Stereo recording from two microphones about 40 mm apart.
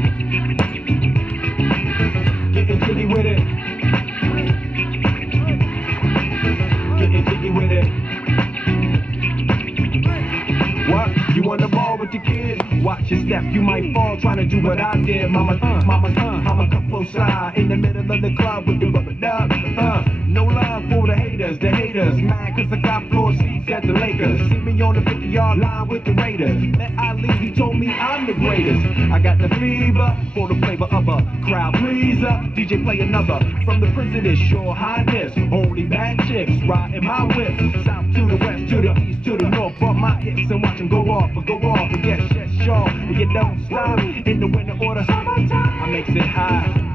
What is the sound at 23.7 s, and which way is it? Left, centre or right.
Music, left.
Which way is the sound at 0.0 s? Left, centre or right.
Left.